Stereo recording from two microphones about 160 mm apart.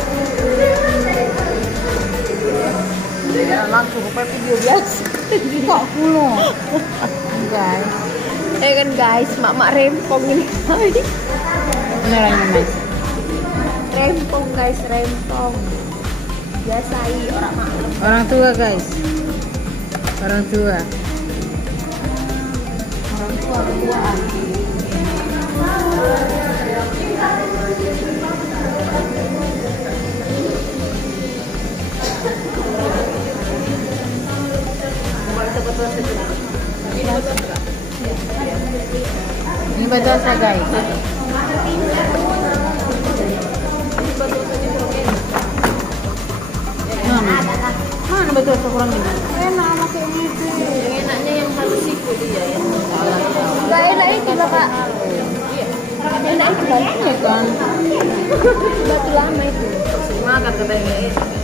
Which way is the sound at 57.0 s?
20° right (ahead or behind).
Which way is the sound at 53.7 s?
25° right (ahead or behind).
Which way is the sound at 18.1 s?
25° right (ahead or behind).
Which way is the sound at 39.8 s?
15° right (ahead or behind).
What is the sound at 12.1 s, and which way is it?
Speech, 30° right (ahead or behind).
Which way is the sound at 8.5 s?
35° right (ahead or behind).